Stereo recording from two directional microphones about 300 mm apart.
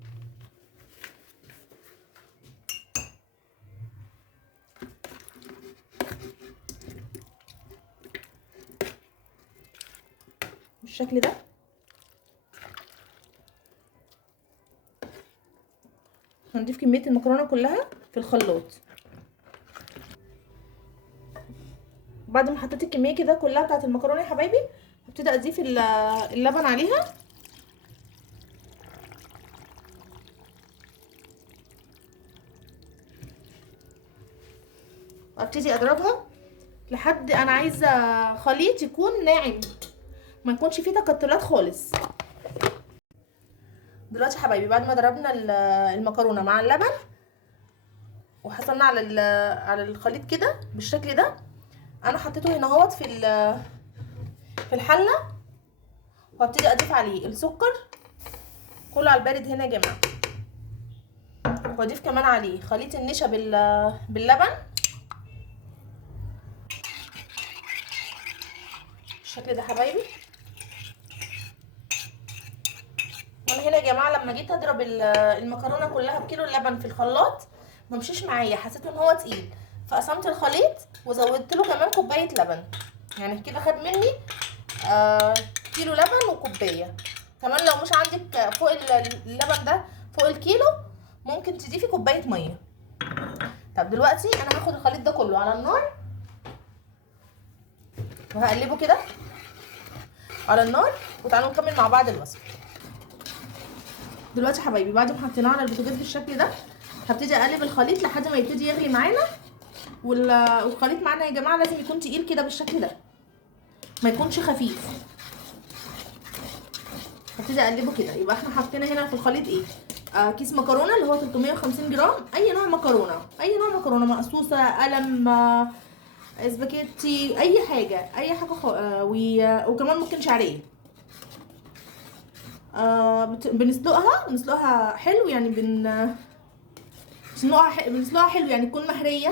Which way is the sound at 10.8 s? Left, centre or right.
Left.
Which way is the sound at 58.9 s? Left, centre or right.
Left.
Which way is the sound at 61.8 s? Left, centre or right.
Left.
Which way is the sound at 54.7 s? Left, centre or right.
Left.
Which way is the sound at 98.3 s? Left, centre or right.
Left.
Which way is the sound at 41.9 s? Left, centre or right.
Left.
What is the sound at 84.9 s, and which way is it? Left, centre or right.
Speech, left.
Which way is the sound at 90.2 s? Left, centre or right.
Left.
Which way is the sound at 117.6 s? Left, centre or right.
Left.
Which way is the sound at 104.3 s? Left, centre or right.
Left.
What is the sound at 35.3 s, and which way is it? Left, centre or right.
A woman's voice, left.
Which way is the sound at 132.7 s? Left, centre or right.
Left.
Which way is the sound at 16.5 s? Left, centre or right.
Left.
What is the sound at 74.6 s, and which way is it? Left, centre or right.
Speech, left.